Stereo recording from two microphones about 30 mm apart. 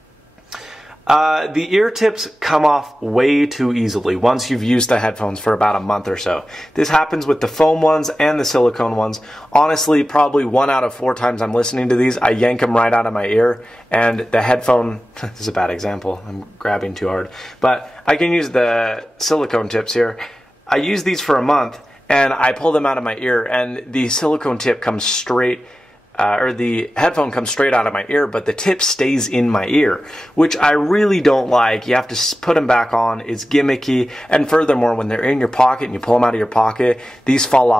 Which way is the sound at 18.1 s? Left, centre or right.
Centre.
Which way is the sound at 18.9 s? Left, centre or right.
Centre.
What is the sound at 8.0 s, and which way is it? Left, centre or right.
Speech, centre.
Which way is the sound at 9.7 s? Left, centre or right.
Centre.